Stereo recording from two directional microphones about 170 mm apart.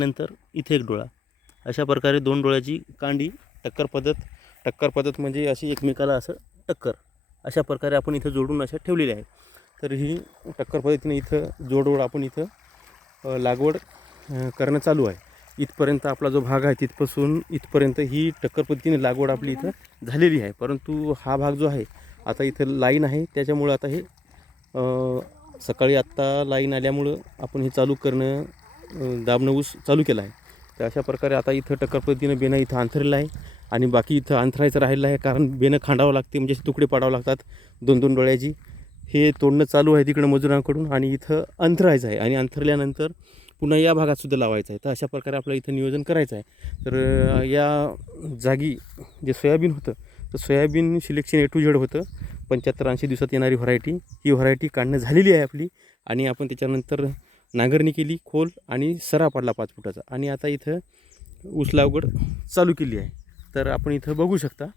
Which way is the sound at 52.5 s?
5° left (ahead or behind).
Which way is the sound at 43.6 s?
40° right (ahead or behind).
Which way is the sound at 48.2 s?
10° right (ahead or behind).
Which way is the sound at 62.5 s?
20° right (ahead or behind).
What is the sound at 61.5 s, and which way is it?
Speech, 40° right (ahead or behind).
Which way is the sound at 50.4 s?
10° right (ahead or behind).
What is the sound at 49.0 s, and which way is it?
Speech, 5° left (ahead or behind).